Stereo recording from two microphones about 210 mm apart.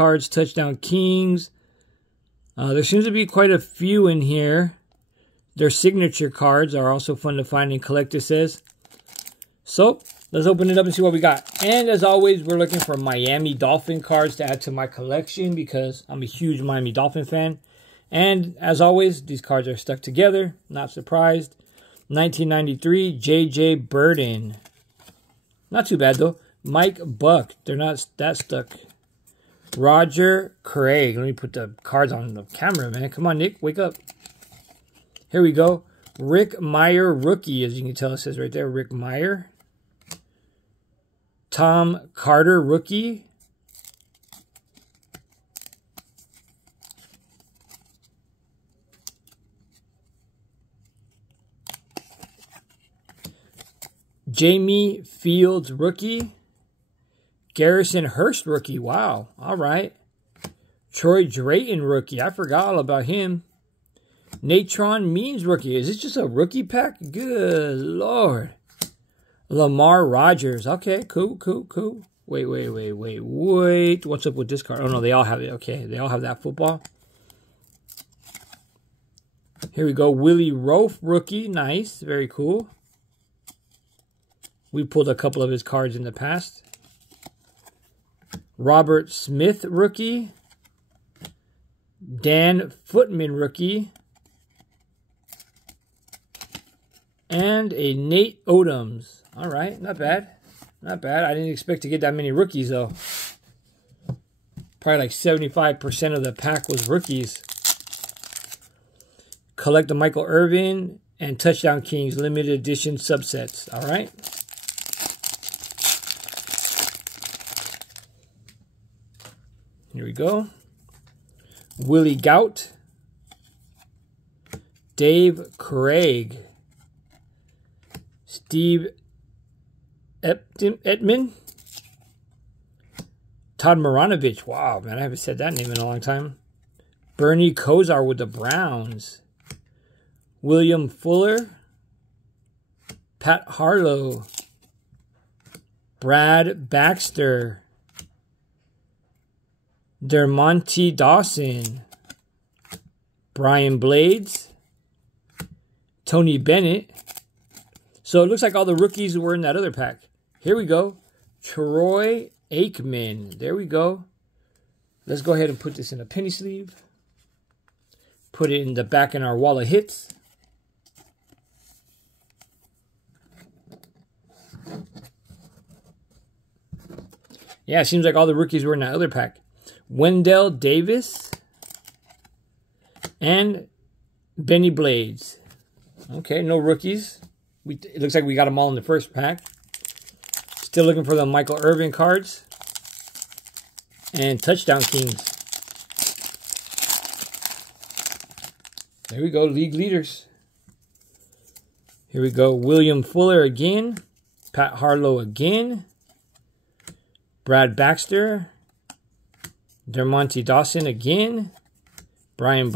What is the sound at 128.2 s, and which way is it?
Speech, 20° left (ahead or behind).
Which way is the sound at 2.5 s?
25° left (ahead or behind).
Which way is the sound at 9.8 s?
30° left (ahead or behind).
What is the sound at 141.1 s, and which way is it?
Speech, 25° left (ahead or behind).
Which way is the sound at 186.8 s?
25° left (ahead or behind).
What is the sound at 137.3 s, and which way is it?
Speech, 25° left (ahead or behind).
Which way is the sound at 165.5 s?
15° left (ahead or behind).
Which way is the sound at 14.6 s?
55° left (ahead or behind).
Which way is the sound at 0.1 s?
30° left (ahead or behind).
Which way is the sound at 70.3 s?
25° left (ahead or behind).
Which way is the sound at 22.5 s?
30° left (ahead or behind).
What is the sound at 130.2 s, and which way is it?
Speech, 20° left (ahead or behind).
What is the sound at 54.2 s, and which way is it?
Speech, 25° left (ahead or behind).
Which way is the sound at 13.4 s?
30° left (ahead or behind).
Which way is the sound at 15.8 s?
25° left (ahead or behind).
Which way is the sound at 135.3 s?
25° left (ahead or behind).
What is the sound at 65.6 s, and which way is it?
Speech, 25° left (ahead or behind).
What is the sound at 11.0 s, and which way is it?
Speech, 65° left (ahead or behind).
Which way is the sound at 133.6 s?
25° left (ahead or behind).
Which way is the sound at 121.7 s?
20° left (ahead or behind).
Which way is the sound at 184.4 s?
25° left (ahead or behind).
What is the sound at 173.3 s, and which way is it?
Filing, centre (ahead or behind).